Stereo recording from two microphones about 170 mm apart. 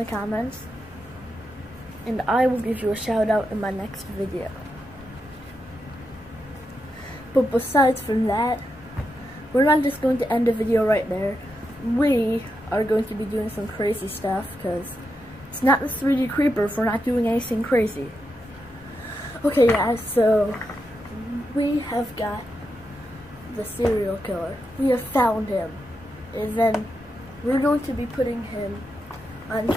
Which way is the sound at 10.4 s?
15° left (ahead or behind).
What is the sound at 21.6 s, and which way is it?
Speech, 20° left (ahead or behind).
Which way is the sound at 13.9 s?
15° left (ahead or behind).